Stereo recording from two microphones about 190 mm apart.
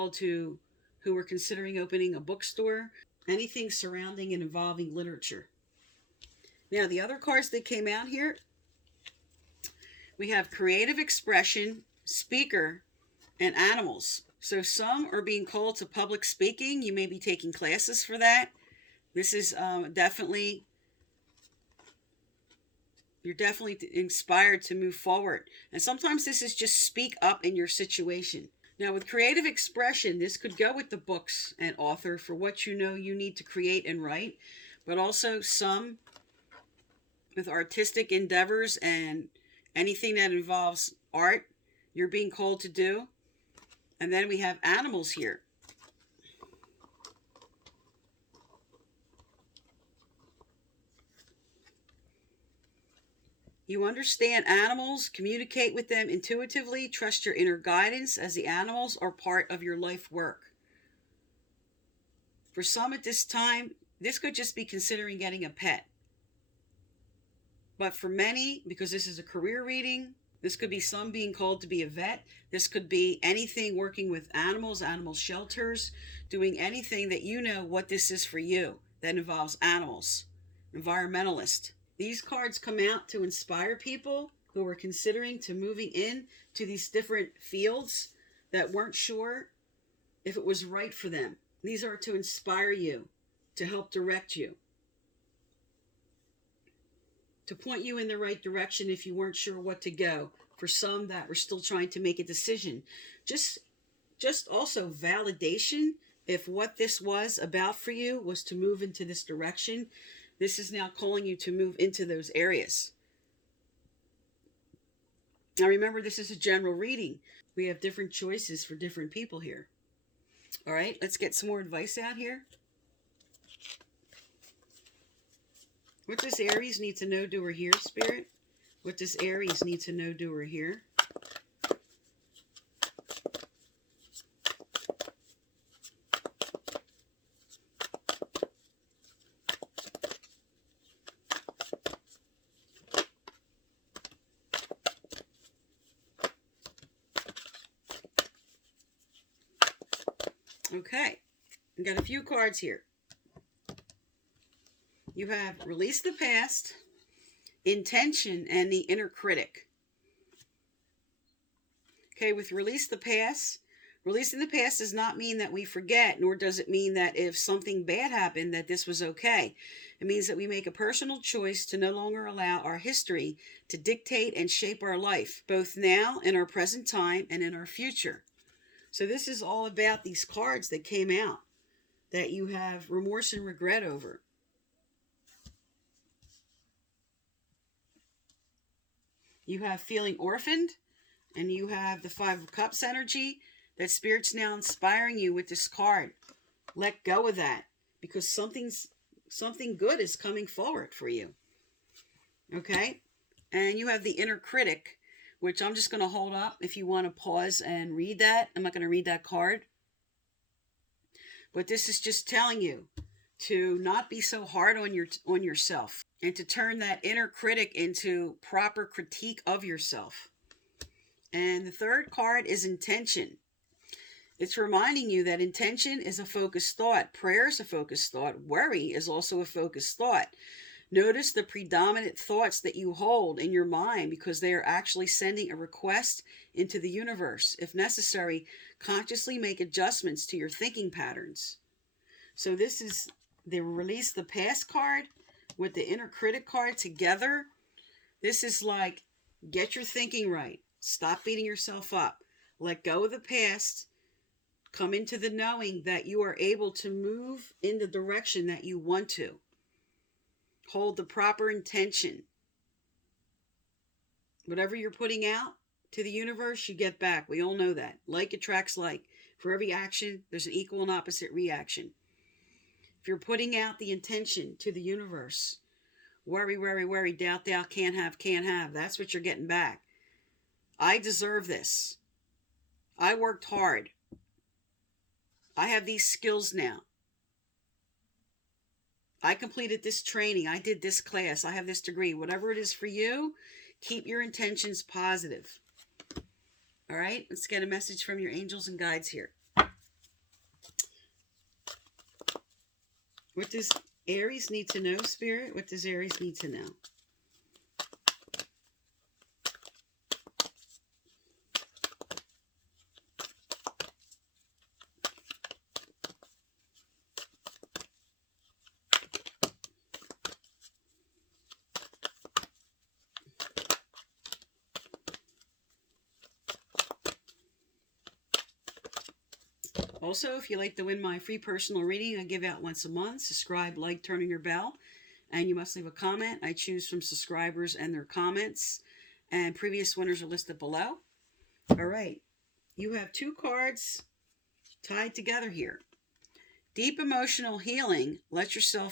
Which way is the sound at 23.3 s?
55° left (ahead or behind).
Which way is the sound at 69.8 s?
55° left (ahead or behind).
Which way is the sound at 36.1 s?
15° left (ahead or behind).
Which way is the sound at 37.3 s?
55° left (ahead or behind).